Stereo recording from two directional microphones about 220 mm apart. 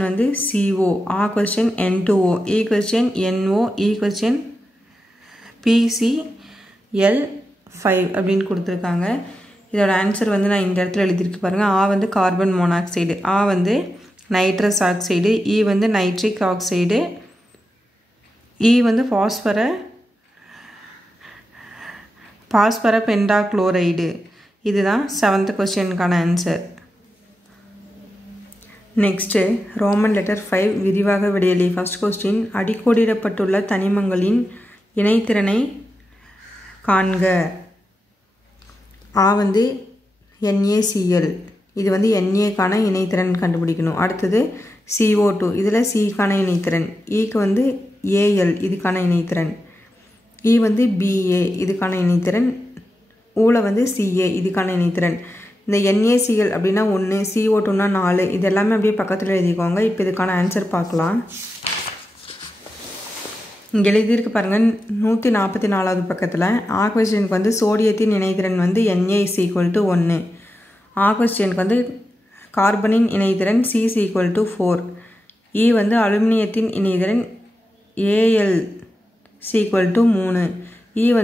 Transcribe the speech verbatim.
வந்து C O, A question N two O, E question N O, E question P C L five அப்படினு கொடுத்திருக்காங்க. இதோட answer வந்து நான் இந்த இடத்துல எழுதிருக்கு பாருங்க. A வந்து கார்பன் மோனாக்சைடு, A வந்து நைட்ரஸ் ஆக்சைடு, E வந்து நைட்ரிக் ஆக்சைடு, E வந்து பாஸ்பர பாஸ்பர பென்டாக்ளோரைடு. இதுதான் seventh क्वेश्चनக்கான answer. Next Roman letter five விரிவாக விடையளி. ஃபர்ஸ்ட் क्वेश्चन அடிக்கோடிடப்பட்டுள்ள தனிமங்களின் இணைத்திறனை காண்க. A வந்து NaCl, இது வந்து Na கான இணைத்திறன் கண்டுபிடிக்கணும். அடுத்தது C O two, இதில் C கான இணைத்திறன், Eக்கு வந்து Al, இதுக்கான இணைத்திறன், E வந்து Ba, இதுக்கான இணைத்திறன், ஊல வந்து Ca, இதுக்கான இணைத்திறன். இந்த NaCl அப்படின்னா ஒன்று, C O two னா நாலு, இது எல்லாமே அப்படியே பக்கத்தில் எழுதிக்கோங்க. இப்போ இதுக்கான ஆன்சர் பார்க்கலாம். இங்கே எழுதியிருக்கு பாருங்கள் நூற்றி நாற்பத்தி நாலாவது பக்கத்தில். ஆ கொஸ்டினுக்கு வந்து சோடியத்தின் இணைத்திறன் வந்து Na is equal to ஒன்று. ஆ கொஸ்டினுக்கு வந்து கார்பனின் இணைத்திறன் C is equal to four. E வந்து அலுமினியத்தின் இணைத்திறன் Al is equal to மூணு. E வந்து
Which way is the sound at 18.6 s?
Centre (ahead or behind).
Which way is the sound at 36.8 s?
5° left (ahead or behind).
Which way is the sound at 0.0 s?
5° left (ahead or behind).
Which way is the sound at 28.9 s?
5° left (ahead or behind).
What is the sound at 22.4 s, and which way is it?
A woman's voice, centre (ahead or behind).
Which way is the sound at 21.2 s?
Centre (ahead or behind).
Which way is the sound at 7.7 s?
10° right (ahead or behind).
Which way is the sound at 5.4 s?
Centre (ahead or behind).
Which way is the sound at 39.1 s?
15° left (ahead or behind).